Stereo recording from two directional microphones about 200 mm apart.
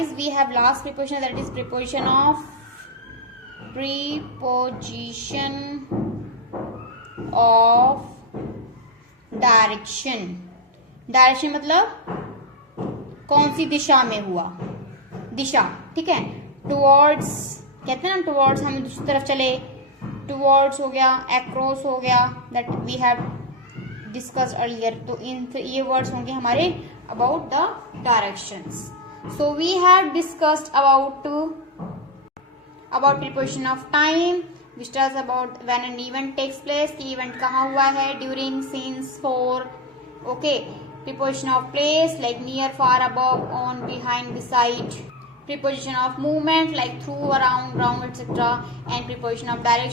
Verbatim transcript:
We have last preposition, that is preposition of preposition of direction. Direction मतलब कौन सी दिशा में हुआ, दिशा. ठीक है. टुवर्ड्स कहते हैं ना, टुवर्ड्स हम दूसरी तरफ चले, टुवर्ड्स हो गया, अक्रॉस हो गया, that we have discussed earlier. तो इन ये वर्ड्स होंगे हमारे about the directions. So we have discussed about about preposition of time, which tells about when an event takes place, कि event कहाँ हुआ है, during, since, for. Okay. Preposition of place like near, far, above, on, behind, beside. Preposition of movement like through, around, round, et cetera. And preposition of direction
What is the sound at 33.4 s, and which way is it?
A child's voice, 25° right (ahead or behind).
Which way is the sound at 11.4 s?
45° right (ahead or behind).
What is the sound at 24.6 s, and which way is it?
A woman's voice, 40° right (ahead or behind).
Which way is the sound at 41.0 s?
25° right (ahead or behind).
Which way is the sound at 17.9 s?
35° right (ahead or behind).